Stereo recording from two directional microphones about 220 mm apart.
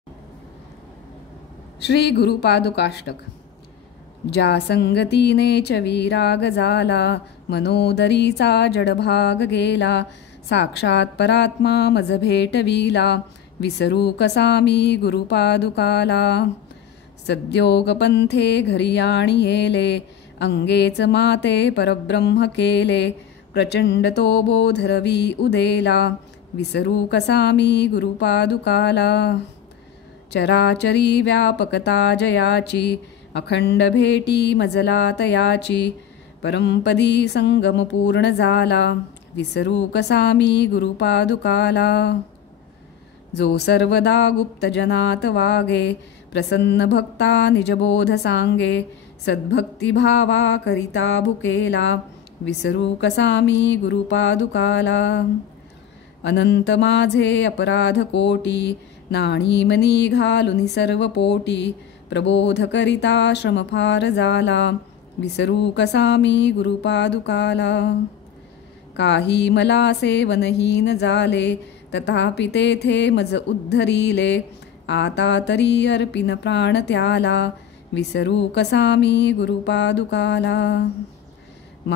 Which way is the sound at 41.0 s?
50° left (ahead or behind).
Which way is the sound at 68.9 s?
50° left (ahead or behind).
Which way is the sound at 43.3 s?
50° left (ahead or behind).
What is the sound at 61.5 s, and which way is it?
Speech, 50° left (ahead or behind).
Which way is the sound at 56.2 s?
50° left (ahead or behind).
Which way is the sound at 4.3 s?
50° left (ahead or behind).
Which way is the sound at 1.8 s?
50° left (ahead or behind).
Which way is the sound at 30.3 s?
50° left (ahead or behind).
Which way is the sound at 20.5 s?
50° left (ahead or behind).